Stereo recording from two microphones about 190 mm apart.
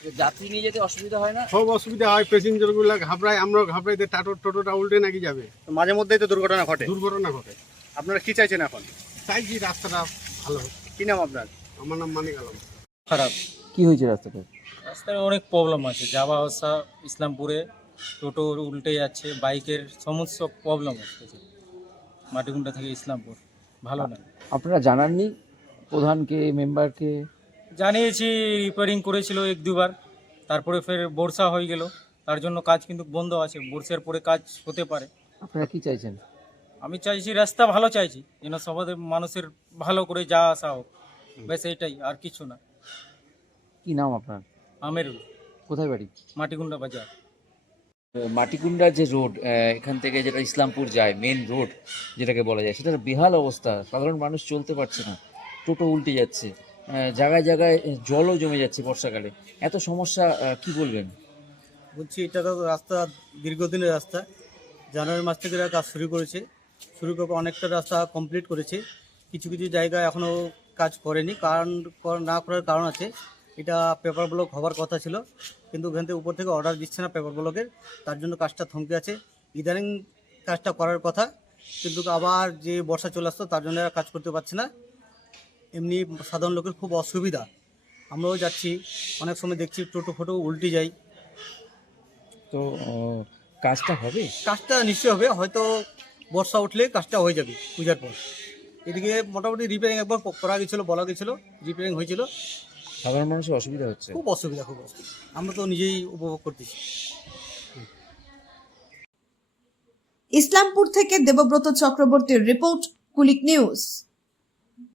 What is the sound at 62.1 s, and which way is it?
A man's voice, centre (ahead or behind).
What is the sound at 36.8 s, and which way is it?
Speech, centre (ahead or behind).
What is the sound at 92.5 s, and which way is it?
Speech, 40° left (ahead or behind).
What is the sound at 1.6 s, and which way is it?
A man's voice, centre (ahead or behind).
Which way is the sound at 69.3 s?
5° left (ahead or behind).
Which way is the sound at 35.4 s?
25° right (ahead or behind).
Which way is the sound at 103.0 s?
50° left (ahead or behind).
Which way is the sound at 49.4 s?
40° left (ahead or behind).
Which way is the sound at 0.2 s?
25° right (ahead or behind).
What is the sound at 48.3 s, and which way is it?
Speech, 55° left (ahead or behind).